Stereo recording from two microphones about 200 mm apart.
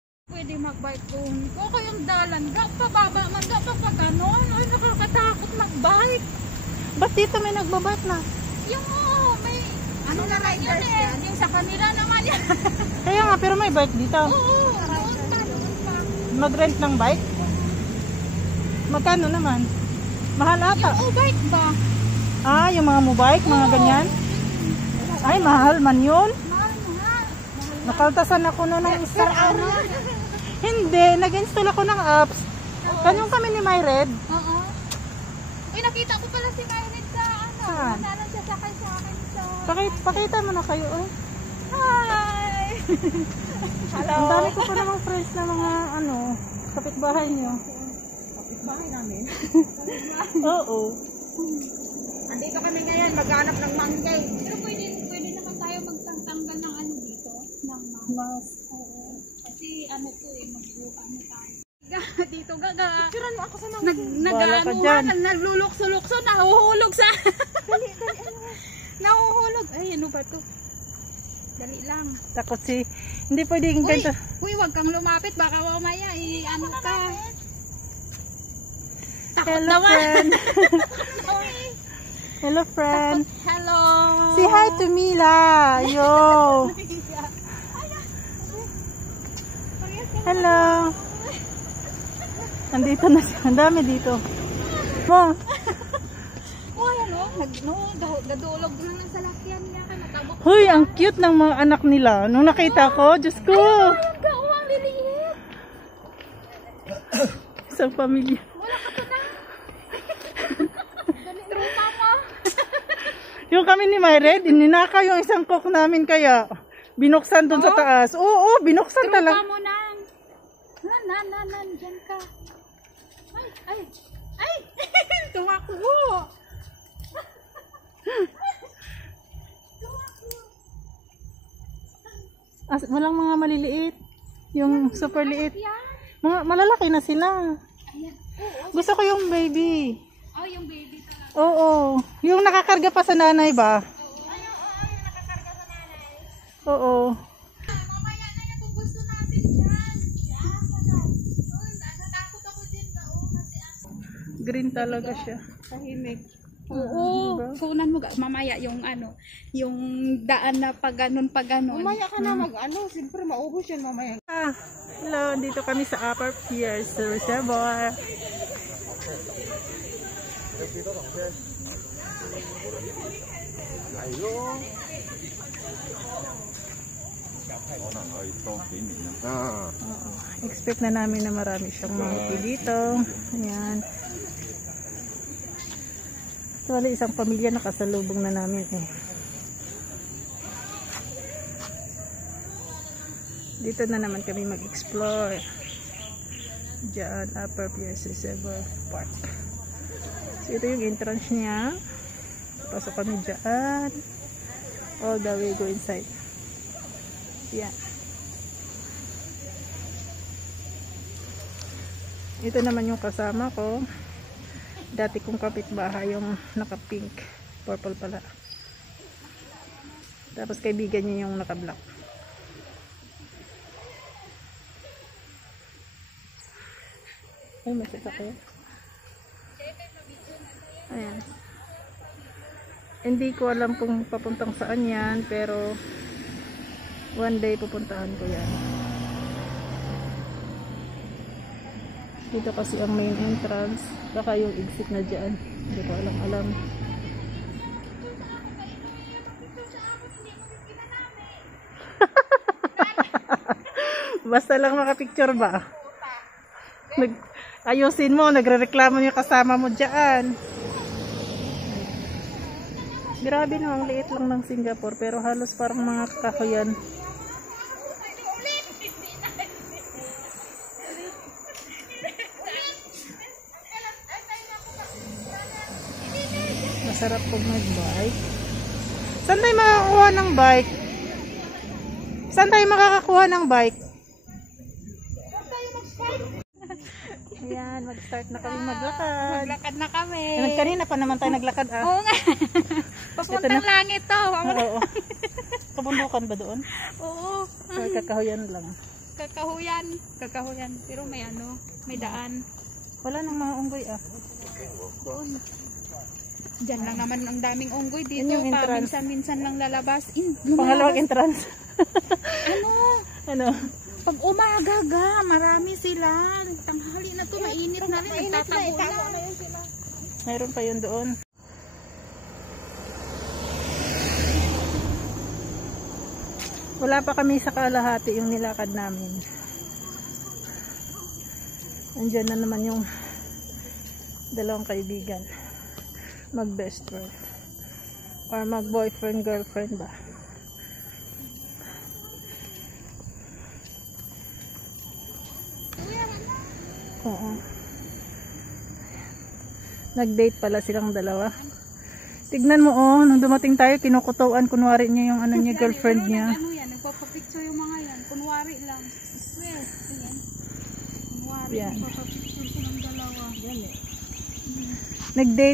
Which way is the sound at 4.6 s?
55° right (ahead or behind).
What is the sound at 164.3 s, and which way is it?
Speech, 10° left (ahead or behind).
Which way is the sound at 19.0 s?
Centre (ahead or behind).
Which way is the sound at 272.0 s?
40° right (ahead or behind).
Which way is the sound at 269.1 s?
30° right (ahead or behind).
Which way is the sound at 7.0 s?
Centre (ahead or behind).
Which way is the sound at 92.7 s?
5° left (ahead or behind).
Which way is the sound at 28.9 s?
40° right (ahead or behind).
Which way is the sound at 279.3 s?
Centre (ahead or behind).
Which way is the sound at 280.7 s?
45° right (ahead or behind).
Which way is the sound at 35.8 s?
45° right (ahead or behind).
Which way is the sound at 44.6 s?
25° right (ahead or behind).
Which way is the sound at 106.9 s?
10° right (ahead or behind).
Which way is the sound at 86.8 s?
10° right (ahead or behind).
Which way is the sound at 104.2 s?
55° right (ahead or behind).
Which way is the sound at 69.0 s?
65° right (ahead or behind).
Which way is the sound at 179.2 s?
10° left (ahead or behind).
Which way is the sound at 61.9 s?
60° right (ahead or behind).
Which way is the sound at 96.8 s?
30° right (ahead or behind).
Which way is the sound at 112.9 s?
5° left (ahead or behind).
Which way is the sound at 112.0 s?
50° right (ahead or behind).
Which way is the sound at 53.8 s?
60° right (ahead or behind).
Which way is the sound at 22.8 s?
5° left (ahead or behind).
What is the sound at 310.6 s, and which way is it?
Speech, 10° left (ahead or behind).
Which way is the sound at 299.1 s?
Centre (ahead or behind).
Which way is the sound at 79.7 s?
60° right (ahead or behind).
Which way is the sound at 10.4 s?
55° right (ahead or behind).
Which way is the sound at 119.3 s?
60° right (ahead or behind).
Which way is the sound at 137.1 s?
15° right (ahead or behind).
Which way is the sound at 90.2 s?
10° left (ahead or behind).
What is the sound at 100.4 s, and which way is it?
Speech, 5° left (ahead or behind).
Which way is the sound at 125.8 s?
30° right (ahead or behind).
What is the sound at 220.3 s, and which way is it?
Speech, centre (ahead or behind).